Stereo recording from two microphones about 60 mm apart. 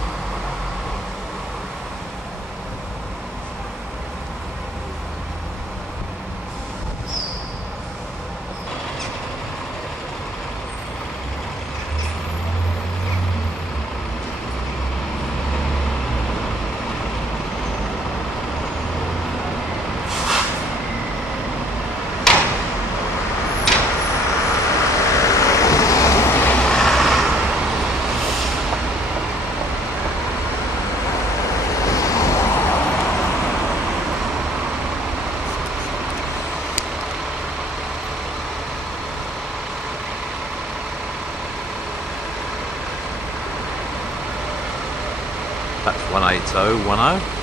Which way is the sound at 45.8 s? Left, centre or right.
Left.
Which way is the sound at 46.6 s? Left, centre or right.
Centre.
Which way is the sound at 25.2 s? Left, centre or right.
Left.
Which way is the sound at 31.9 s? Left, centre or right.
Left.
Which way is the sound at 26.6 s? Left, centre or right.
Centre.